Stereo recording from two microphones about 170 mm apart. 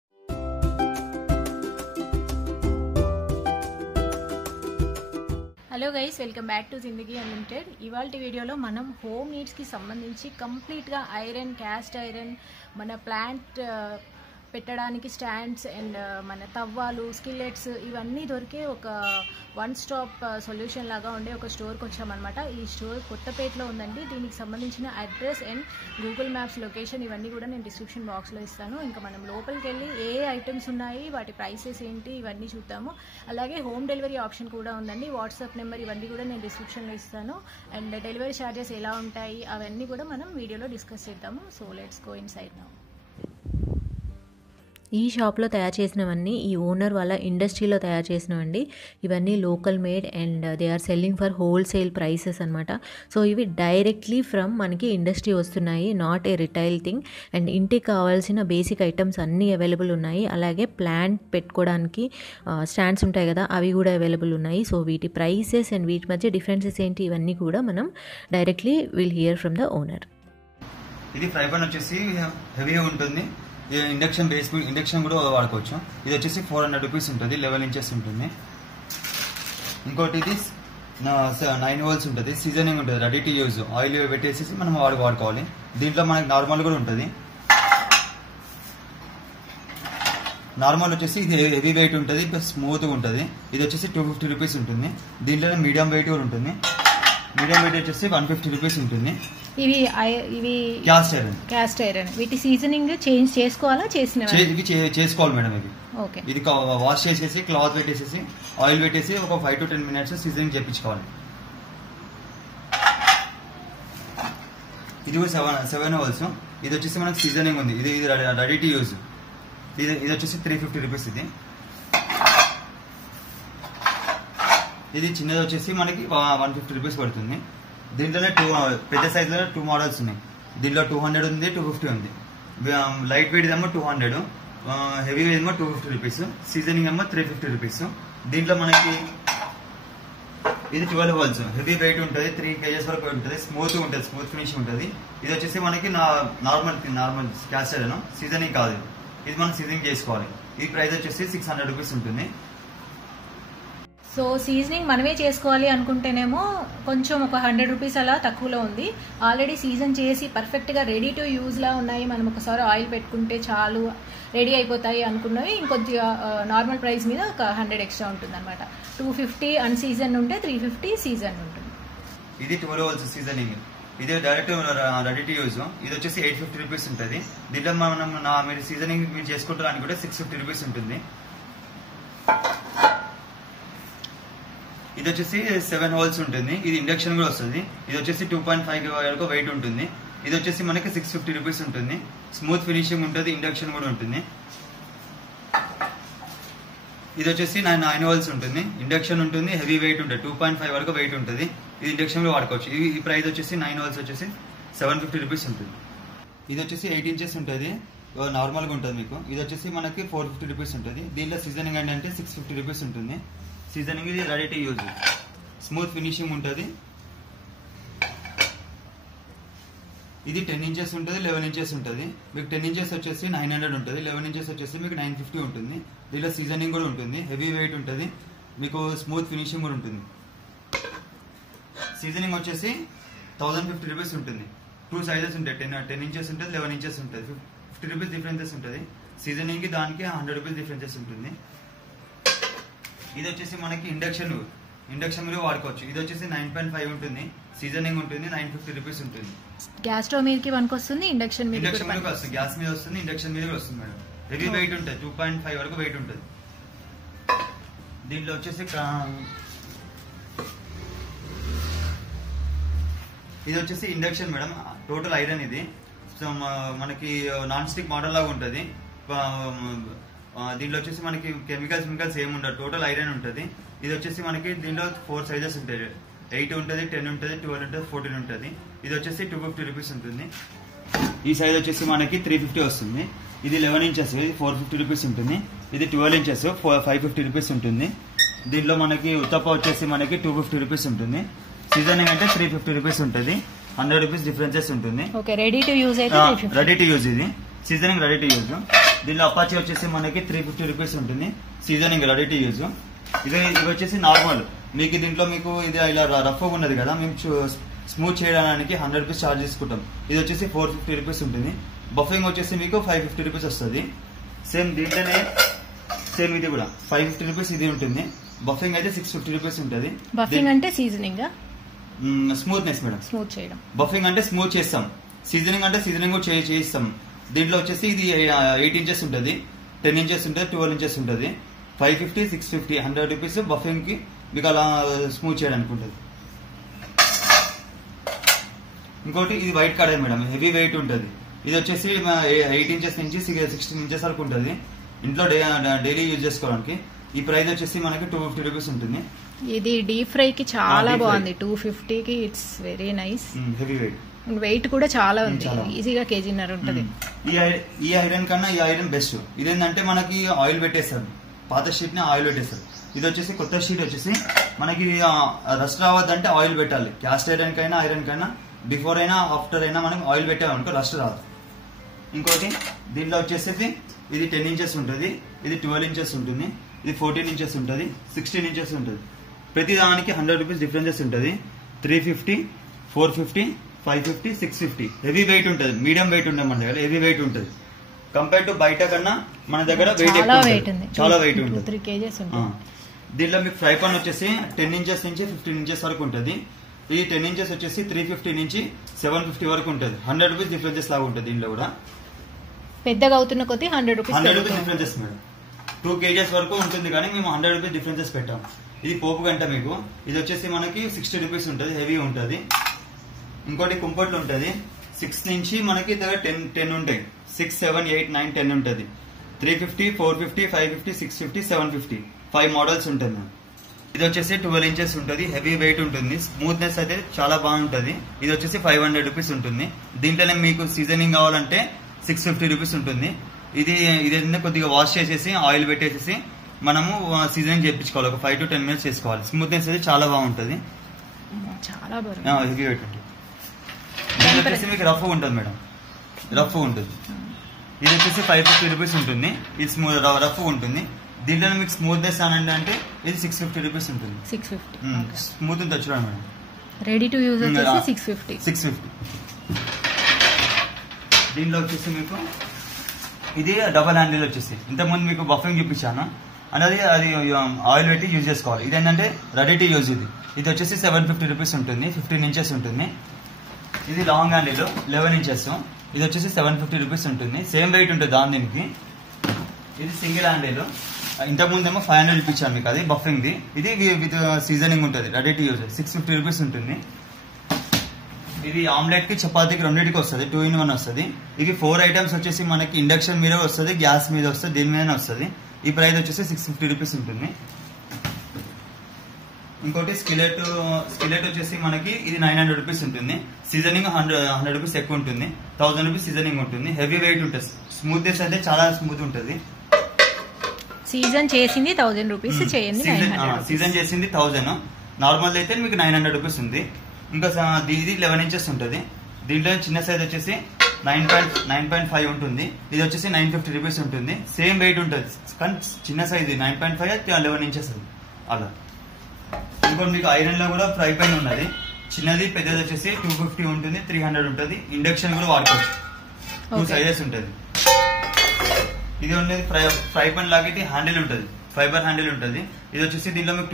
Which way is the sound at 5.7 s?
10° right (ahead or behind).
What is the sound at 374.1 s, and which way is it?
Speech, 25° left (ahead or behind).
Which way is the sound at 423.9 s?
5° right (ahead or behind).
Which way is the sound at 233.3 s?
30° left (ahead or behind).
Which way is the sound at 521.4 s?
15° right (ahead or behind).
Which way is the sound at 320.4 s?
5° left (ahead or behind).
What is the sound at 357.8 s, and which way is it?
A man's voice, 30° left (ahead or behind).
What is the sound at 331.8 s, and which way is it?
Speech, 30° left (ahead or behind).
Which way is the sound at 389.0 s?
45° left (ahead or behind).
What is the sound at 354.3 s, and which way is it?
A woman's voice, centre (ahead or behind).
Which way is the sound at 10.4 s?
10° right (ahead or behind).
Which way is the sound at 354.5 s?
Centre (ahead or behind).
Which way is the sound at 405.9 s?
35° left (ahead or behind).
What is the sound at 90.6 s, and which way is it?
A man's voice, 30° left (ahead or behind).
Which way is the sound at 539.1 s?
5° right (ahead or behind).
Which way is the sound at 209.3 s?
30° left (ahead or behind).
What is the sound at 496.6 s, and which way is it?
A man's voice, 20° right (ahead or behind).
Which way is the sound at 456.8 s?
10° left (ahead or behind).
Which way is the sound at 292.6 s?
20° left (ahead or behind).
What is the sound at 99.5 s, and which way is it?
Speech, 10° right (ahead or behind).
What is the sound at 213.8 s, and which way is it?
Cutlery, centre (ahead or behind).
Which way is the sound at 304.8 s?
30° left (ahead or behind).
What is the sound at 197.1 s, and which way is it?
A man's voice, centre (ahead or behind).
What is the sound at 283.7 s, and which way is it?
Speech, 40° left (ahead or behind).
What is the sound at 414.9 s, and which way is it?
Speech, 45° left (ahead or behind).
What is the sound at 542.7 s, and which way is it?
Speech, 15° right (ahead or behind).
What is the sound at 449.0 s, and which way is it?
A man's voice, 15° right (ahead or behind).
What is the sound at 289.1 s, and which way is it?
A man's voice, 35° left (ahead or behind).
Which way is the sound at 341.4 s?
30° left (ahead or behind).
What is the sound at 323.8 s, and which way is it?
A man's voice, 30° left (ahead or behind).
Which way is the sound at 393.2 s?
50° left (ahead or behind).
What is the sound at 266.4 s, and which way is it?
Speech, 10° left (ahead or behind).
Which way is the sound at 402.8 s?
5° right (ahead or behind).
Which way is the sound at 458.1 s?
5° left (ahead or behind).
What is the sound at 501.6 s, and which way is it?
A man's voice, 15° right (ahead or behind).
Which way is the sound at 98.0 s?
30° left (ahead or behind).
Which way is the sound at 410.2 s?
40° left (ahead or behind).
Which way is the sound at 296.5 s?
20° left (ahead or behind).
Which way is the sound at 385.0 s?
50° left (ahead or behind).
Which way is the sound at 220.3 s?
30° left (ahead or behind).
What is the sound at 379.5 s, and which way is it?
A man's voice, 55° left (ahead or behind).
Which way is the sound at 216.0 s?
40° left (ahead or behind).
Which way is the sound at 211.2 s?
35° left (ahead or behind).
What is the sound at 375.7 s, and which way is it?
A man's voice, 30° left (ahead or behind).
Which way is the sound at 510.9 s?
Centre (ahead or behind).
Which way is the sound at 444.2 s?
5° right (ahead or behind).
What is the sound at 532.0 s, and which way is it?
Speech, 10° right (ahead or behind).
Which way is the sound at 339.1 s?
35° left (ahead or behind).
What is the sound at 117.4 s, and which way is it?
A man's voice, 25° left (ahead or behind).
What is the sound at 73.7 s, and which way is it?
Speech, 25° left (ahead or behind).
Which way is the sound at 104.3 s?
35° left (ahead or behind).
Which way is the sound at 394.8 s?
35° left (ahead or behind).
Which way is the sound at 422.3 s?
40° left (ahead or behind).